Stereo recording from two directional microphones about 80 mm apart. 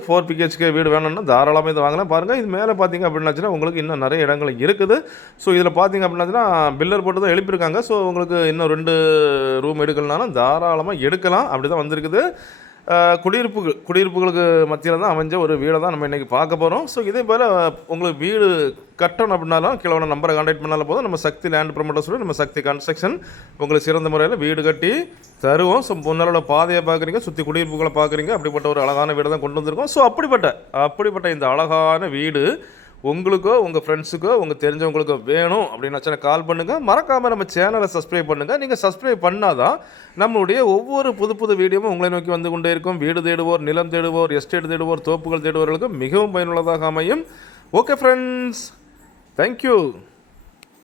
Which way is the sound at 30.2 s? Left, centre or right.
Left.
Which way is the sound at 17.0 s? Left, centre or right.
Left.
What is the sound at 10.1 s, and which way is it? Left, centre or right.
A man's voice, left.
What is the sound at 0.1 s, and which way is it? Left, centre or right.
A man's voice, left.